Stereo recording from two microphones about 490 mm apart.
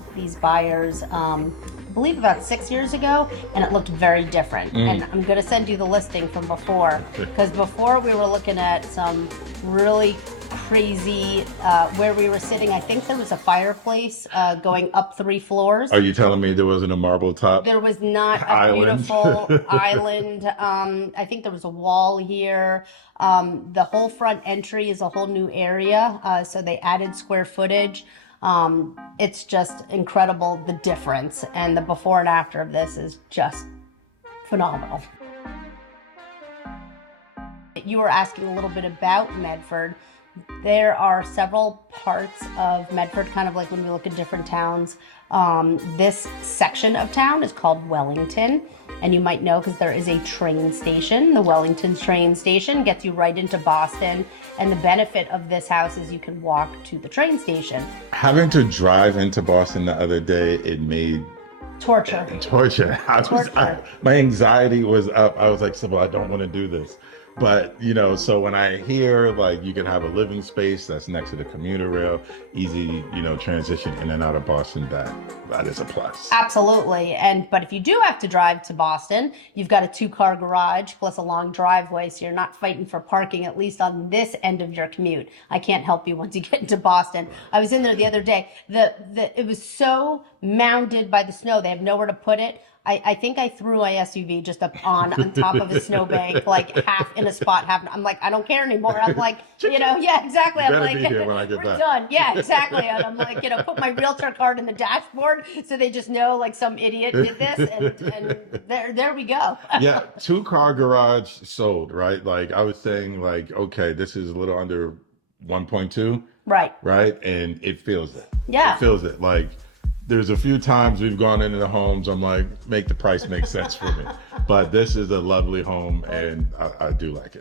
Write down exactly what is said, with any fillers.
these buyers, um, I believe about six years ago, and it looked very different. Mm. And I'm gonna send you the listing from before, because before we were looking at some really crazy, uh, where we were sitting, I think there was a fireplace uh, going up three floors. Are you telling me there wasn't a marble top? There was not a island. Beautiful island. Um, I think there was a wall here. Um, the whole front entry is a whole new area, uh, so they added square footage. Um, it's just incredible, the difference, and the before and after of this is just phenomenal. You were asking a little bit about Medford. There are several parts of Medford, kind of like when we look at different towns. Um, this section of town is called Wellington, and you might know because there is a train station. The Wellington train station gets you right into Boston, and the benefit of this house is you can walk to the train station. Having to drive into Boston the other day, it made torture. Torture. I was, torture. I, my anxiety was up. I was like, Sybil, I don't want to do this. But, you know, so when I hear like you can have a living space that's next to the commuter rail, easy, you know, transition in and out of Boston, that that is a plus. Absolutely. And but if you do have to drive to Boston, you've got a two car garage plus a long driveway, so you're not fighting for parking, at least on this end of your commute. I can't help you once you get into Boston. I was in there the other day. The, the it was so mounded by the snow, they have nowhere to put it. I, I think I threw my S U V just up on, on top of a snowbank, like half in a spot, half. I'm like, I don't care anymore. I'm like, you know, yeah, exactly. I'm like, we're back. Done. Yeah, exactly. And I'm like, you know, put my realtor card in the dashboard so they just know like some idiot did this, and, and there, there we go. Yeah, two car garage sold, right? Like I was saying, like, okay, this is a little under one point two, right? Right, and it feels it. Yeah, it feels it. Like. There's a few times we've gone into the homes, I'm like, make the price make sense for me. But this is a lovely home, and I, I do like it.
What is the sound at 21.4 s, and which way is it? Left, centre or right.
Speech, left.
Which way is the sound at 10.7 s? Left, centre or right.
Left.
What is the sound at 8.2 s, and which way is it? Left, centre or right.
Speech, left.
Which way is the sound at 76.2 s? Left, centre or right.
Left.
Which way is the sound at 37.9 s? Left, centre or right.
Left.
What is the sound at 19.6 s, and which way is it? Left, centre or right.
Speech, left.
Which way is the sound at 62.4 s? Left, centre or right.
Right.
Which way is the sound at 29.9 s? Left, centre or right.
Left.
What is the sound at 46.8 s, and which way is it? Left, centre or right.
Speech, left.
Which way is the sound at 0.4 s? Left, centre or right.
Left.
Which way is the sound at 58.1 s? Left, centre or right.
Right.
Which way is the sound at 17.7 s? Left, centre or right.
Left.